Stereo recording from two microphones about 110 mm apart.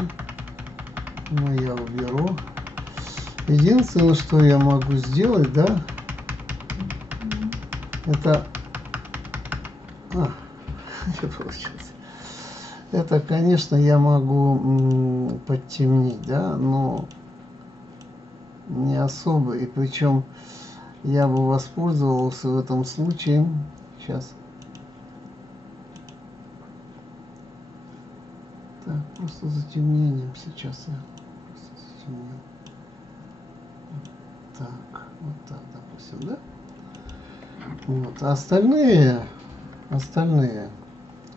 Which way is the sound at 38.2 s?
30° right (ahead or behind).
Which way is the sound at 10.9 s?
25° right (ahead or behind).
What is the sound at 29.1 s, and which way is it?
Speech, 30° right (ahead or behind).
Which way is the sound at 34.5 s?
30° right (ahead or behind).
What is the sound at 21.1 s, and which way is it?
Speech, 30° right (ahead or behind).